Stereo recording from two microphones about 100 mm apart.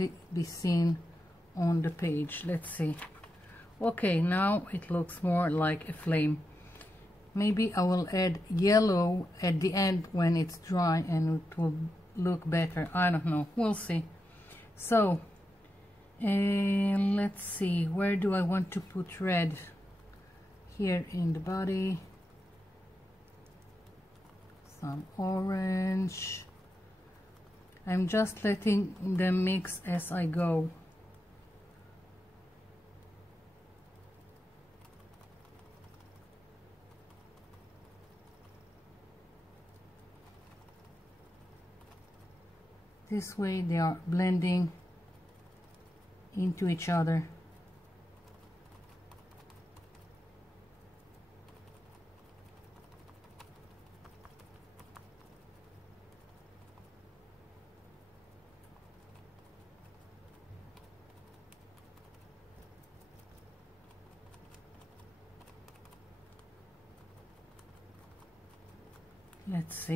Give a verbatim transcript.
be seen on the page. Let's see. Okay, now it looks more like a flame. Maybe I will add yellow at the end when it's dry and it will look better. I don't know, we'll see. So uh, let's see, where do I want to put red? Here in the body, some orange. I'm just letting them mix as I go. This way they are blending into each other. Let's see.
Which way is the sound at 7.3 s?
30° left (ahead or behind).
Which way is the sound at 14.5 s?
25° left (ahead or behind).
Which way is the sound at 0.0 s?
35° left (ahead or behind).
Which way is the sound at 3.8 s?
15° left (ahead or behind).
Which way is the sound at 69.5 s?
20° left (ahead or behind).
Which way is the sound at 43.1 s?
30° left (ahead or behind).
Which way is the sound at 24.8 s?
35° left (ahead or behind).